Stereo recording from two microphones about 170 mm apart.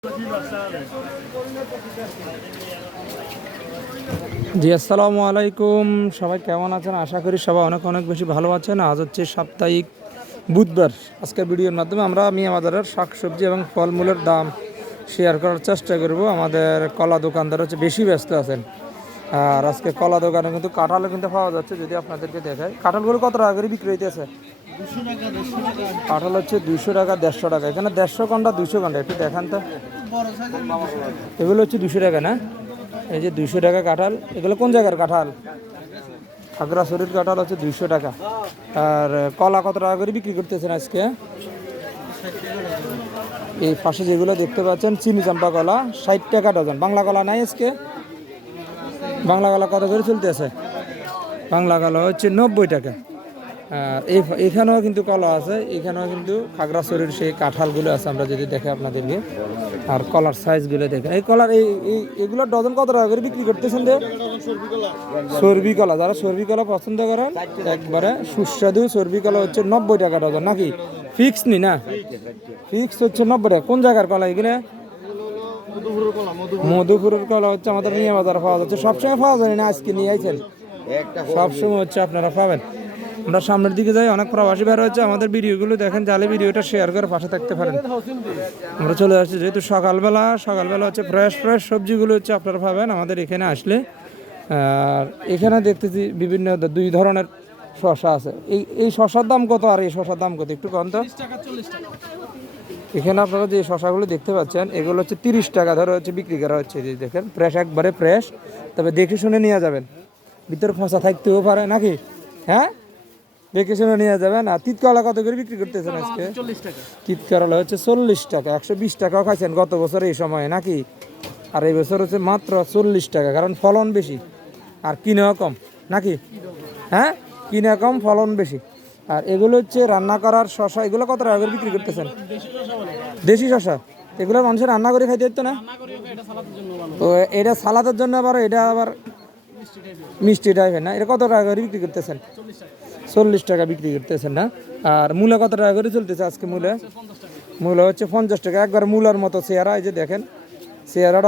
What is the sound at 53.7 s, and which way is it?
Speech, 50° right (ahead or behind).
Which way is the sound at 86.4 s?
45° right (ahead or behind).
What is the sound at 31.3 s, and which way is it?
Speech, 30° right (ahead or behind).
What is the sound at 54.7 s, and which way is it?
Speech, 40° right (ahead or behind).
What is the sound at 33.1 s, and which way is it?
Speech, 45° right (ahead or behind).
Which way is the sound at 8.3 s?
30° right (ahead or behind).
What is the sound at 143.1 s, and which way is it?
Speech, 25° right (ahead or behind).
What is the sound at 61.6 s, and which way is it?
A man's voice, 25° right (ahead or behind).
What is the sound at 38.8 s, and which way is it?
Speech, 35° right (ahead or behind).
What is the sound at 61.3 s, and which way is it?
A man's voice, 65° right (ahead or behind).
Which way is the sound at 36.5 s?
20° right (ahead or behind).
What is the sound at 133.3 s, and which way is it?
Speech, 20° right (ahead or behind).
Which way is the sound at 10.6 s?
30° right (ahead or behind).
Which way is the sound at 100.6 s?
25° right (ahead or behind).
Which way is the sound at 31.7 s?
50° right (ahead or behind).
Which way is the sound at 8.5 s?
55° right (ahead or behind).